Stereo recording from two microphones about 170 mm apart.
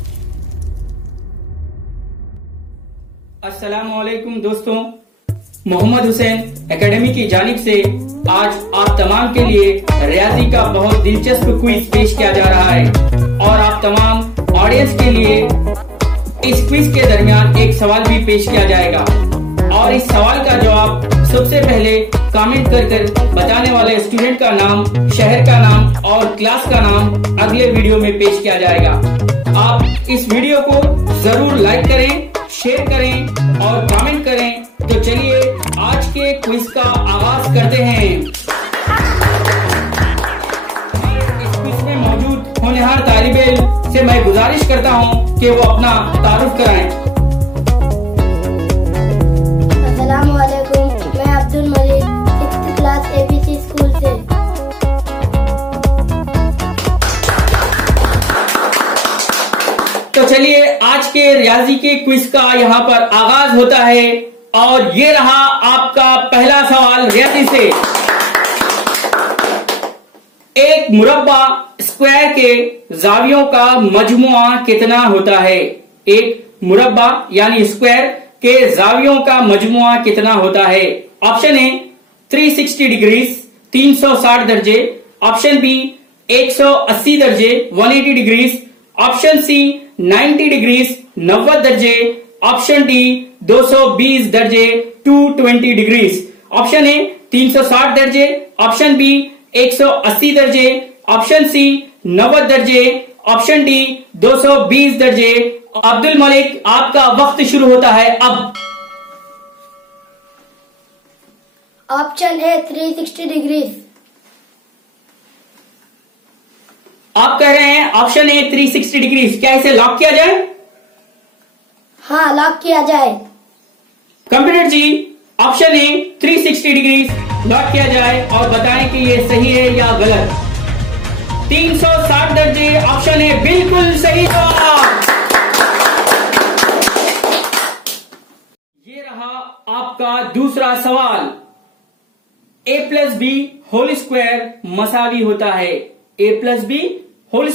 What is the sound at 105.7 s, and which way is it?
A man's voice, 65° right (ahead or behind).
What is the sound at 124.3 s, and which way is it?
A woman's voice, 65° right (ahead or behind).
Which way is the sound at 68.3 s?
Centre (ahead or behind).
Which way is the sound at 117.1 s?
70° right (ahead or behind).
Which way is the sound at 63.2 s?
70° right (ahead or behind).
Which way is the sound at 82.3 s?
70° right (ahead or behind).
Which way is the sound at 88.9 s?
70° right (ahead or behind).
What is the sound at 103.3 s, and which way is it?
Speech, 65° right (ahead or behind).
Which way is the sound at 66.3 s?
70° right (ahead or behind).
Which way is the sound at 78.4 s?
70° right (ahead or behind).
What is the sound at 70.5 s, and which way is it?
Speech, 65° right (ahead or behind).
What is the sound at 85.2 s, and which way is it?
Speech, 70° right (ahead or behind).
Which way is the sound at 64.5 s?
70° right (ahead or behind).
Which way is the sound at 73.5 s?
70° right (ahead or behind).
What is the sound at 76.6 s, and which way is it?
Speech, 65° right (ahead or behind).